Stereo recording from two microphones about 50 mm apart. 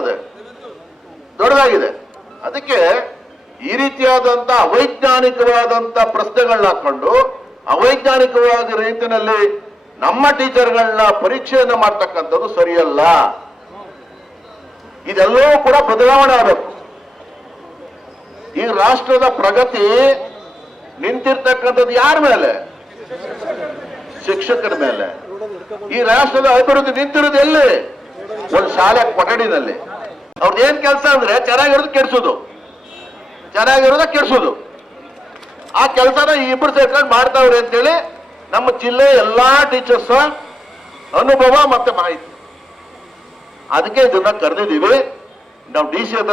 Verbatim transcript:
ದೊಡ್ಡದಾಗಿದೆ. ಅದಕ್ಕೆ ಈ ರೀತಿಯಾದಂತ ಅವೈಜ್ಞಾನಿಕವಾದಂತ ಪ್ರಶ್ನೆಗಳನ್ನ ಹಾಕೊಂಡು ಅವೈಜ್ಞಾನಿಕವಾದ ರೀತಿಯಲ್ಲಿ ನಮ್ಮ ಟೀಚರ್ಗಳನ್ನ ಪರೀಕ್ಷೆಯನ್ನ ಮಾಡ್ತಕ್ಕಂಥದ್ದು ಸರಿಯಲ್ಲ. ಇದೆಲ್ಲವೂ ಕೂಡ ಬದಲಾವಣೆ ಆಗಬೇಕು. ಈ ರಾಷ್ಟ್ರದ ಪ್ರಗತಿ ನಿಂತಿರ್ತಕ್ಕಂಥದ್ದು ಯಾರ ಮೇಲೆ? ಶಿಕ್ಷಕರ ಮೇಲೆ. ಈ ರಾಷ್ಟ್ರದ ಅಭಿವೃದ್ಧಿ ನಿಂತಿರೋದು ಎಲ್ಲಿ? ಒಂದು ಶಾಲೆ ಕೊಠಡಿನಲ್ಲಿ. ಅವ್ರದ್ದೇನ್ ಕೆಲಸ ಅಂದ್ರೆ ಚೆನ್ನಾಗಿರೋದು ಕೆಡ್ಸೋದು, ಚೆನ್ನಾಗಿರೋದ ಕೆಡ್ಸೋದು. ಆ ಕೆಲಸನ ಇಬ್ಬರು ಸೇರ್ಕೊಂಡು ಮಾಡ್ತಾವ್ರೆ ಅಂತೇಳಿ ನಮ್ಮ ಜಿಲ್ಲೆ ಎಲ್ಲಾ ಟೀಚರ್ಸ್ ಅನುಭವ ಮತ್ತೆ ಮಾಹಿತಿ. ಅದಕ್ಕೆ ಇದನ್ನ ಕರೆದಿದ್ದೀವಿ. ನಾವು ಡಿ ಸಿ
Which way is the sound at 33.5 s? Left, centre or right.
Right.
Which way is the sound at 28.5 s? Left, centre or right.
Right.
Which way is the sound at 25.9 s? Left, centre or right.
Right.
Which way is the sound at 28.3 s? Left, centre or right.
Centre.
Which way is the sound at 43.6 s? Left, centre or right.
Right.